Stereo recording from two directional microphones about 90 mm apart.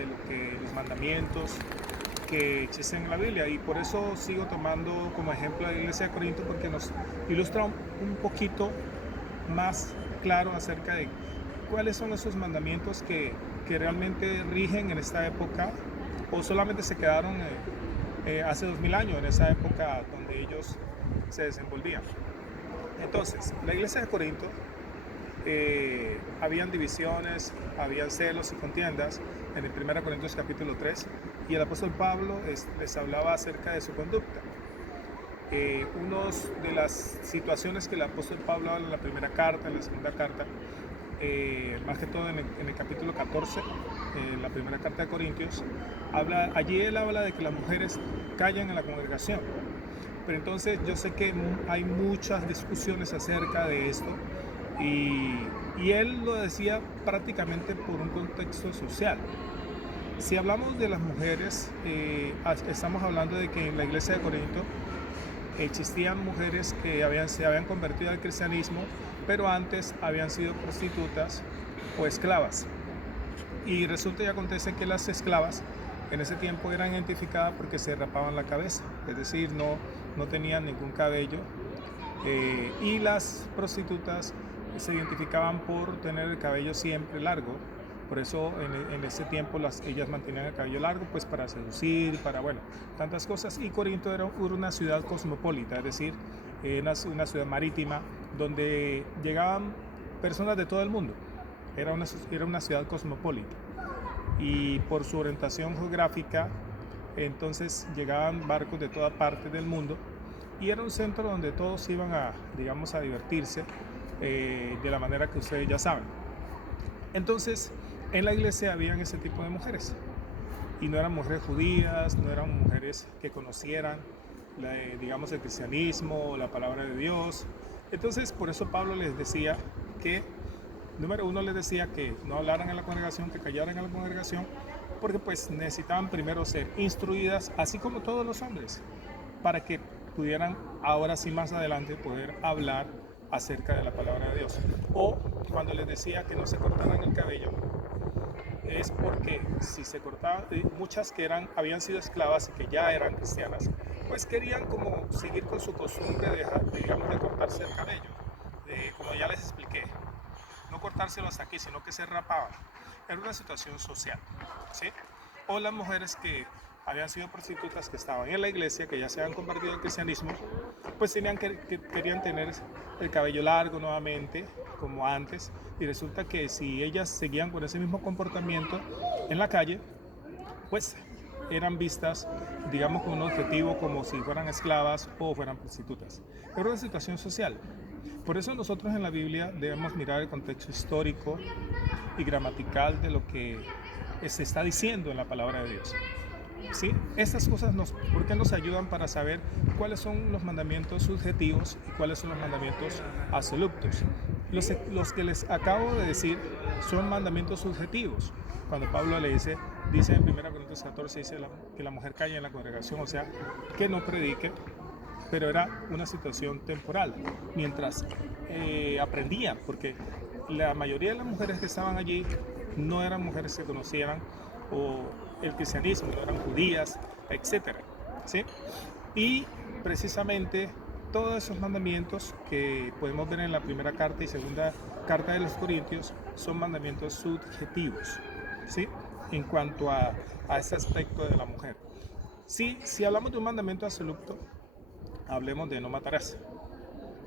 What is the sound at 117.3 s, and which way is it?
Speech, 40° right (ahead or behind).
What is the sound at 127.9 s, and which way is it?
Speech, 35° right (ahead or behind).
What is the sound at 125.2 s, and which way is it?
Speech, 35° right (ahead or behind).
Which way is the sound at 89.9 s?
35° right (ahead or behind).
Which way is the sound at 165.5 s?
40° right (ahead or behind).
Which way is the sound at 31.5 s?
35° right (ahead or behind).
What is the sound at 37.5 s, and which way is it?
Speech, 45° right (ahead or behind).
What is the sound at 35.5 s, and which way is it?
Speech, 35° right (ahead or behind).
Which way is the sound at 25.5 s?
40° right (ahead or behind).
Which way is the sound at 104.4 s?
40° right (ahead or behind).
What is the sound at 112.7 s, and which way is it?
Speech, 35° right (ahead or behind).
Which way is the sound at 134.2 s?
40° right (ahead or behind).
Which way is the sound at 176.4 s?
40° right (ahead or behind).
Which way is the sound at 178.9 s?
30° right (ahead or behind).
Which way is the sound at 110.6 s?
40° right (ahead or behind).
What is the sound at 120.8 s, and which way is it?
Speech, 40° right (ahead or behind).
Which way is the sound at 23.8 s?
35° right (ahead or behind).